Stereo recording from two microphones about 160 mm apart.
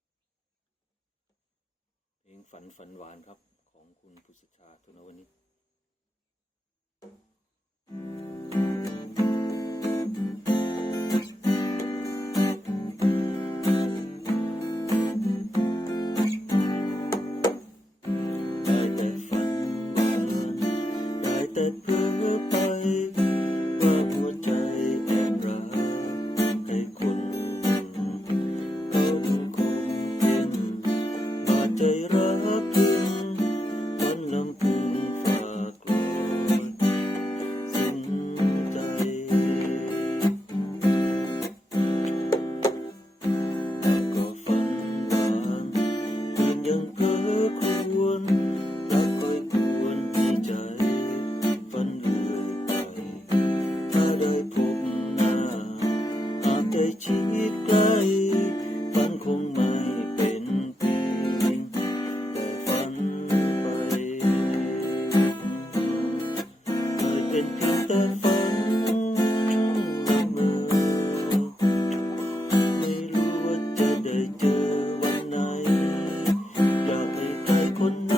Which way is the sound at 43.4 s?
30° left (ahead or behind).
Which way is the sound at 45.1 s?
25° left (ahead or behind).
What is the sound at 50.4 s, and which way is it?
Music, 50° left (ahead or behind).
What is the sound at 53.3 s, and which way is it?
Music, 30° left (ahead or behind).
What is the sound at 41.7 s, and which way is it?
Music, 30° left (ahead or behind).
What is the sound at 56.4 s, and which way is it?
Music, 45° left (ahead or behind).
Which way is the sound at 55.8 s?
25° left (ahead or behind).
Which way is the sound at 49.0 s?
30° left (ahead or behind).